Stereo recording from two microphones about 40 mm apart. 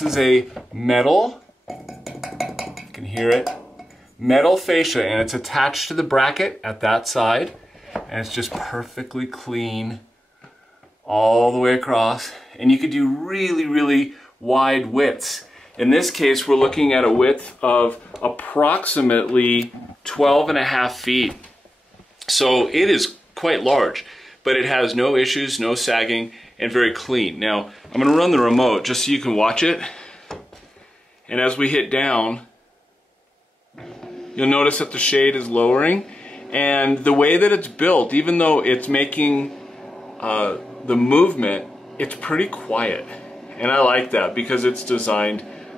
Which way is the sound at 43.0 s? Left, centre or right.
Left.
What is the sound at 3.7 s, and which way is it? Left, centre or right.
Speech, centre.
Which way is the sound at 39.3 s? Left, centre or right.
Centre.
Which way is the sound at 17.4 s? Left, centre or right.
Left.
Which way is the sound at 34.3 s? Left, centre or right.
Left.